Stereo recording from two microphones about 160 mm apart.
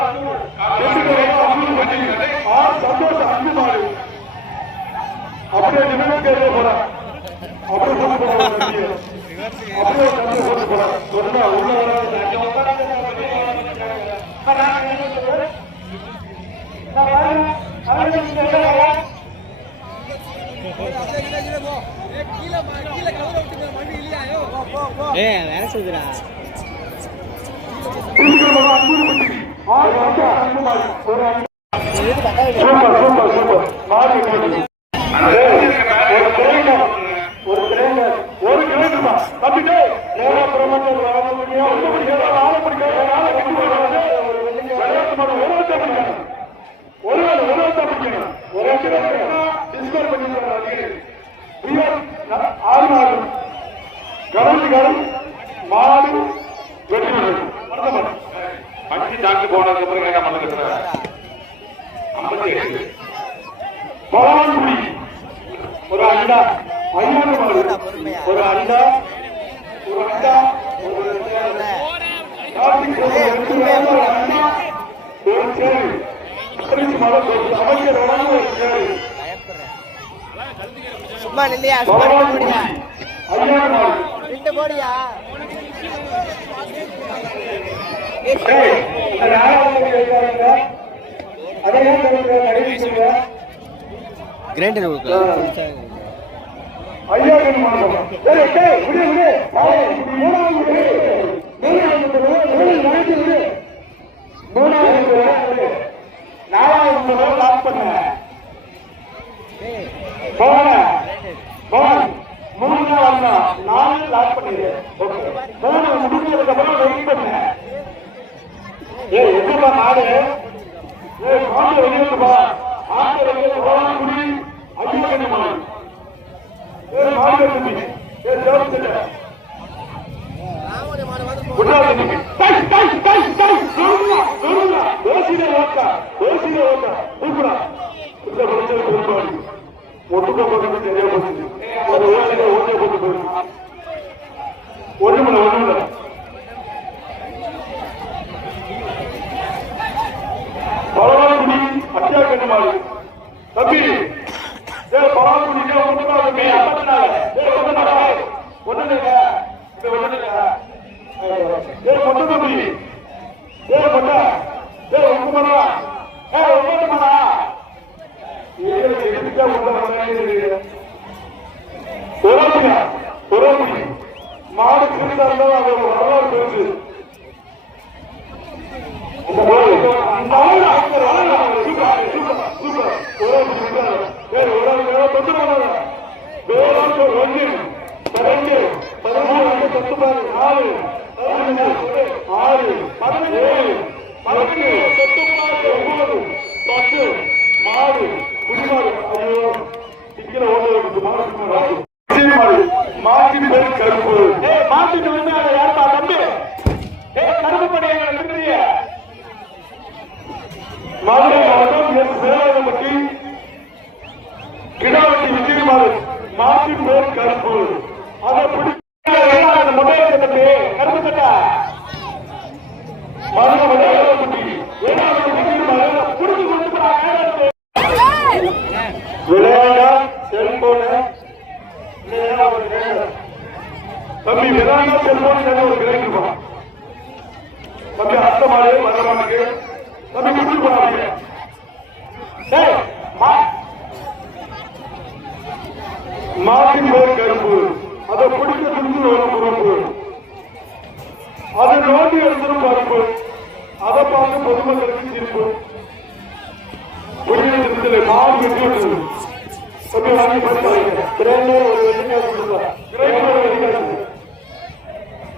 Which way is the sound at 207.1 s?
40° right (ahead or behind).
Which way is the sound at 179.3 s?
45° right (ahead or behind).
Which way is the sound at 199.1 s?
35° right (ahead or behind).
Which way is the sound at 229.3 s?
50° right (ahead or behind).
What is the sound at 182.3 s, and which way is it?
Chatter, 35° right (ahead or behind).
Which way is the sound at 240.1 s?
45° right (ahead or behind).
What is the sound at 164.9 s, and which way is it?
Battle cry, 50° right (ahead or behind).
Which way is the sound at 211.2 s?
40° right (ahead or behind).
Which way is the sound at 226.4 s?
35° right (ahead or behind).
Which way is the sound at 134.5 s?
35° right (ahead or behind).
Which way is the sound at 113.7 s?
45° right (ahead or behind).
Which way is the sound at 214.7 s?
35° right (ahead or behind).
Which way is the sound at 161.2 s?
45° right (ahead or behind).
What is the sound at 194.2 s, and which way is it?
Buzzer, 50° right (ahead or behind).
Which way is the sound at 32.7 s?
35° right (ahead or behind).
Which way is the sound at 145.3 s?
40° right (ahead or behind).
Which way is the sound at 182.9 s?
10° right (ahead or behind).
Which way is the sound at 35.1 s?
55° right (ahead or behind).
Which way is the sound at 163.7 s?
45° right (ahead or behind).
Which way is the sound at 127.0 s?
45° right (ahead or behind).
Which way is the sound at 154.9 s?
50° right (ahead or behind).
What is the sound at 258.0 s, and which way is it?
Speech, 35° right (ahead or behind).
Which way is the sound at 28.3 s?
70° right (ahead or behind).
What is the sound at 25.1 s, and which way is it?
Speech, 90° right.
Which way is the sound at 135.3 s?
50° right (ahead or behind).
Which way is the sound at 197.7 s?
35° right (ahead or behind).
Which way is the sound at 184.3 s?
50° right (ahead or behind).